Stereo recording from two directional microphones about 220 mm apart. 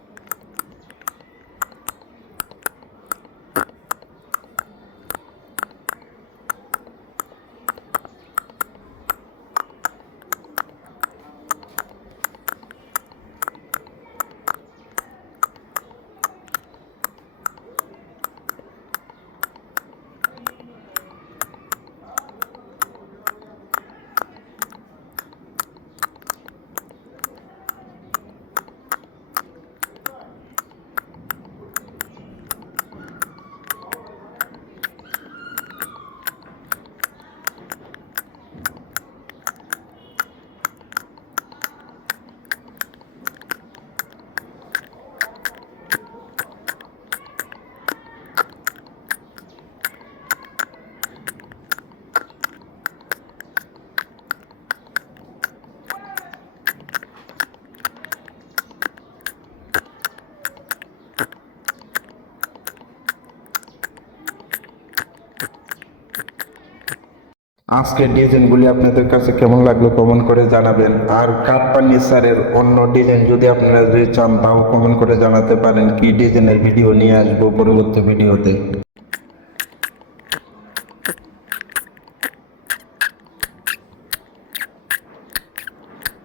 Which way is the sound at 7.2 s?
40° left (ahead or behind).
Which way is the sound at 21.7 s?
40° left (ahead or behind).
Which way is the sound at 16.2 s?
40° left (ahead or behind).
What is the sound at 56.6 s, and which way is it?
Biting, 40° left (ahead or behind).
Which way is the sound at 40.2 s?
40° left (ahead or behind).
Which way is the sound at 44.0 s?
40° left (ahead or behind).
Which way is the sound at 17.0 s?
40° left (ahead or behind).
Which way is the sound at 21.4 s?
35° left (ahead or behind).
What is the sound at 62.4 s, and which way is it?
Typing, 40° left (ahead or behind).